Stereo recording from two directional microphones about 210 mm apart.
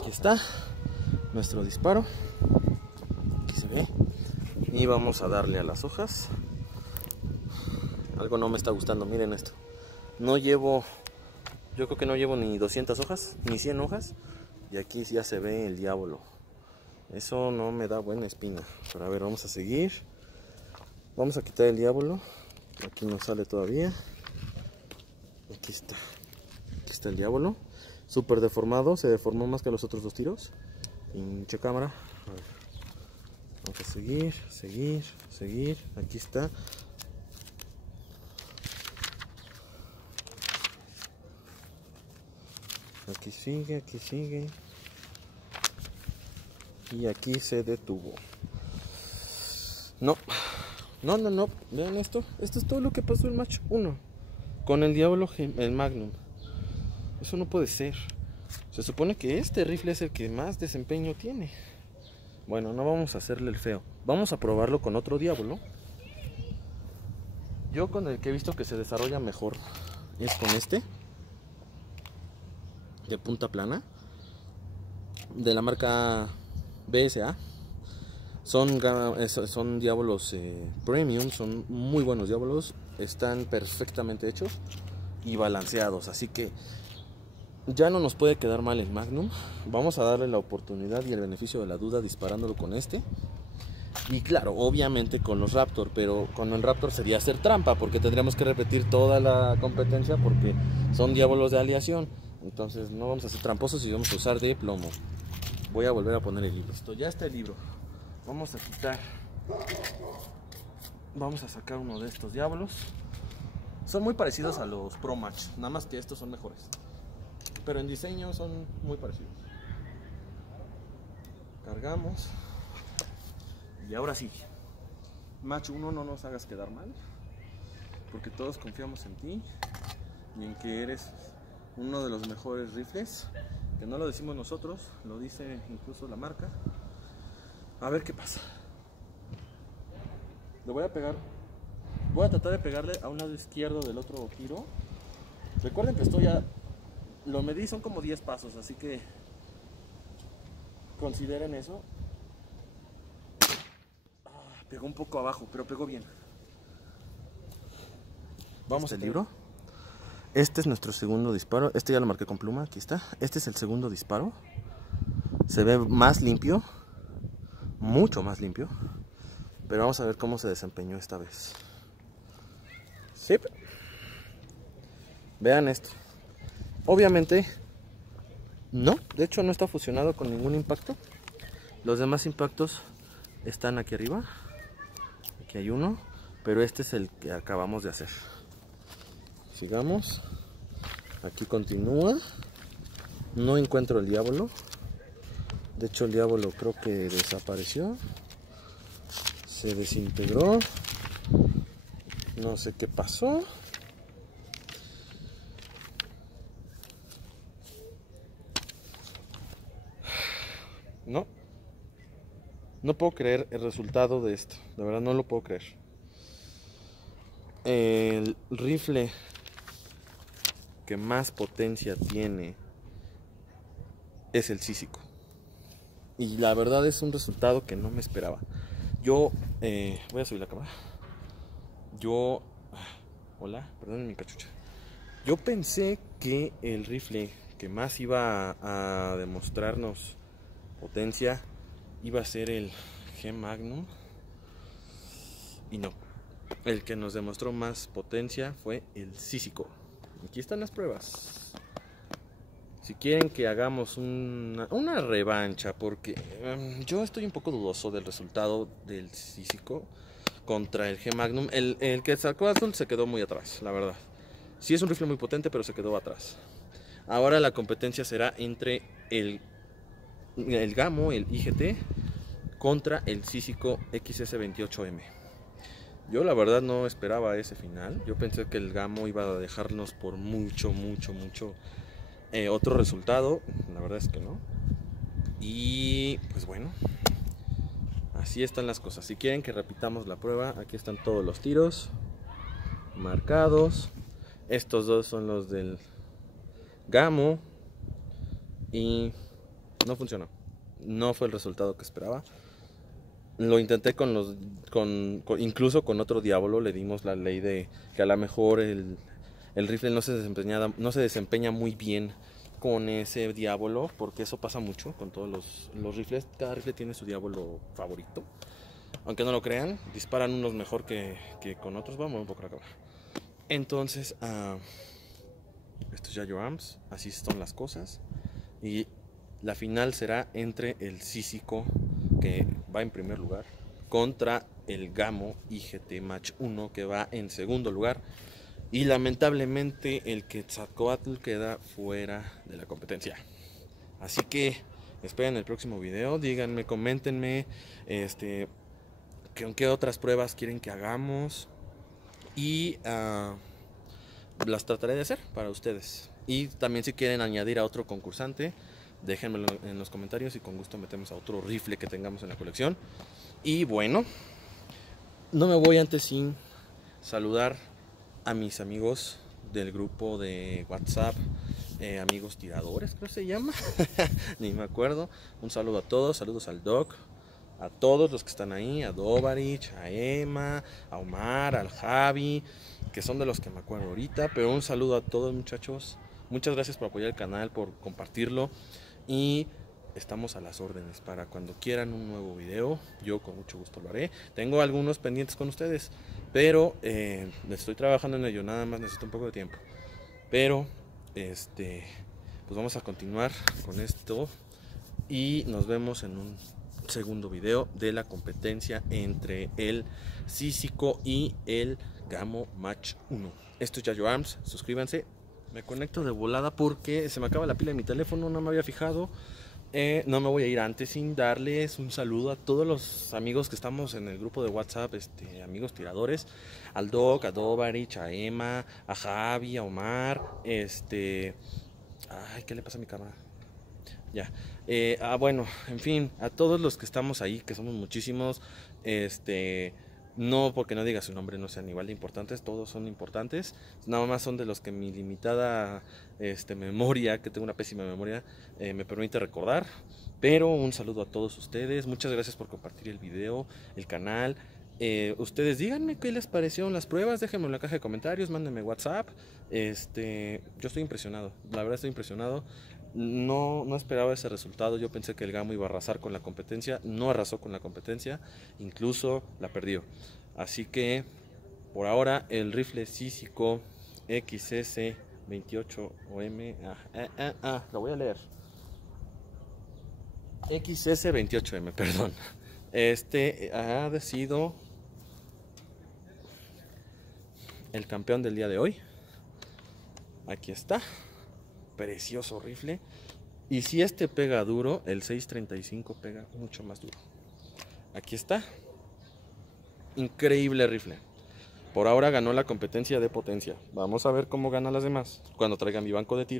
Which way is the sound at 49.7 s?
15° right (ahead or behind).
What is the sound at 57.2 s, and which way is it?
Speech, 5° right (ahead or behind).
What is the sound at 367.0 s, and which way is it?
Speech, 5° right (ahead or behind).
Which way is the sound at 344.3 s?
Centre (ahead or behind).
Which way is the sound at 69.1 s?
15° right (ahead or behind).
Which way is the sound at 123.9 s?
10° left (ahead or behind).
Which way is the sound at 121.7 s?
15° left (ahead or behind).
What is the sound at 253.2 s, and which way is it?
Speech, 10° left (ahead or behind).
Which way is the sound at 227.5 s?
5° left (ahead or behind).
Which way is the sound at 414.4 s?
Centre (ahead or behind).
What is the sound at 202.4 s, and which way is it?
Speech, 20° right (ahead or behind).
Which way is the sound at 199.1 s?
20° right (ahead or behind).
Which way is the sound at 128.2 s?
15° left (ahead or behind).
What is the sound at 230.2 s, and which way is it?
Speech, 5° left (ahead or behind).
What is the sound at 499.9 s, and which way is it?
Speech, centre (ahead or behind).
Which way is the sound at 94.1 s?
15° right (ahead or behind).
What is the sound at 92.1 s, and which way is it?
Speech, 25° right (ahead or behind).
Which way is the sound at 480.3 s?
25° left (ahead or behind).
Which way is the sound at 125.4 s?
15° left (ahead or behind).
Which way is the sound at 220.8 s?
10° right (ahead or behind).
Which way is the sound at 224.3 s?
5° right (ahead or behind).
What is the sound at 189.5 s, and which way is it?
Speech, 20° right (ahead or behind).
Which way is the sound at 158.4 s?
25° left (ahead or behind).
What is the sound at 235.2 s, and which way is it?
Speech, 10° left (ahead or behind).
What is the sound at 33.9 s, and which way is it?
Speech, 15° right (ahead or behind).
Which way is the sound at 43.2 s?
15° right (ahead or behind).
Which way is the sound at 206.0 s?
5° right (ahead or behind).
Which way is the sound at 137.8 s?
15° left (ahead or behind).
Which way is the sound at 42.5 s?
10° right (ahead or behind).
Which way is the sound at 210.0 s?
10° right (ahead or behind).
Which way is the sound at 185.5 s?
5° right (ahead or behind).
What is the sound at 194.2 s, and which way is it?
Speech, 5° right (ahead or behind).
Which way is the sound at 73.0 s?
20° right (ahead or behind).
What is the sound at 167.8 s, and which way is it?
Speech, 15° right (ahead or behind).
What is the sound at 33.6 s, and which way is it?
Speech, centre (ahead or behind).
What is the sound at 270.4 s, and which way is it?
Speech, 5° left (ahead or behind).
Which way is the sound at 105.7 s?
15° right (ahead or behind).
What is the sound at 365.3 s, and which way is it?
Speech, 25° left (ahead or behind).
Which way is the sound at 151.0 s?
10° left (ahead or behind).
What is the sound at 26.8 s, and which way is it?
Speech, 20° right (ahead or behind).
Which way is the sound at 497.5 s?
Centre (ahead or behind).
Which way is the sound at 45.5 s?
5° right (ahead or behind).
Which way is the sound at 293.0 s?
5° left (ahead or behind).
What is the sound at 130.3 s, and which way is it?
Speech, 15° left (ahead or behind).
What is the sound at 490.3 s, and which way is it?
Speech, 5° left (ahead or behind).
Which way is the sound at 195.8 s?
15° right (ahead or behind).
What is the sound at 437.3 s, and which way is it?
Speech, 5° left (ahead or behind).